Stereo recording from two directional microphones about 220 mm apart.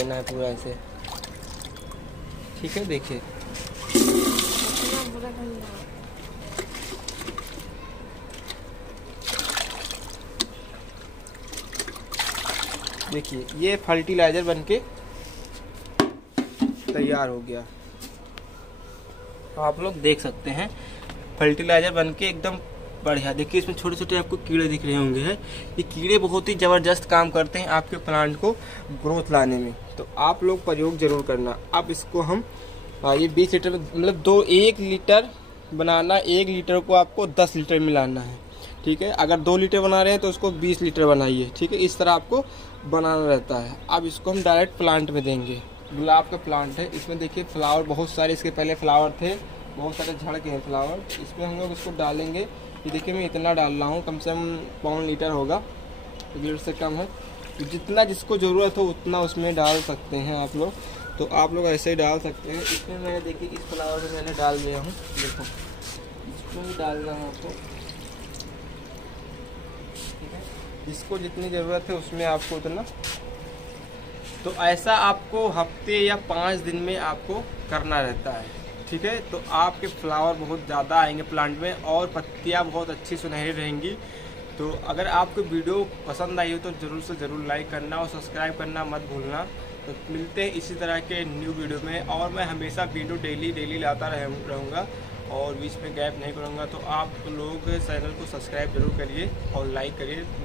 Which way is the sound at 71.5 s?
15° right (ahead or behind).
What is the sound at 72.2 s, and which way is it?
Speech, 5° left (ahead or behind).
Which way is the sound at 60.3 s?
30° left (ahead or behind).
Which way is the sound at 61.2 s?
35° left (ahead or behind).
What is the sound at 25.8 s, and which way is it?
A man's voice, 5° left (ahead or behind).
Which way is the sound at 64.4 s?
25° left (ahead or behind).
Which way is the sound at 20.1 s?
5° left (ahead or behind).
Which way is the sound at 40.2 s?
20° left (ahead or behind).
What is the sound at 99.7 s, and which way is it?
Speech, 5° left (ahead or behind).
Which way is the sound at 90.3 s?
5° left (ahead or behind).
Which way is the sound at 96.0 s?
Centre (ahead or behind).